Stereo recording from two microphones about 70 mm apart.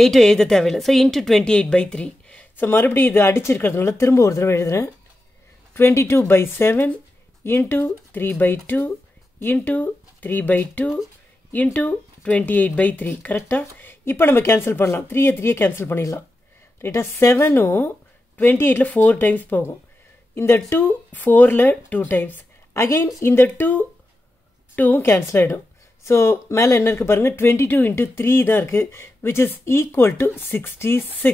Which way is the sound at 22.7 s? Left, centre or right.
Left.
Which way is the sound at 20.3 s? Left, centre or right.
Left.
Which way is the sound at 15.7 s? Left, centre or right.
Left.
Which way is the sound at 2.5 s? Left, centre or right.
Left.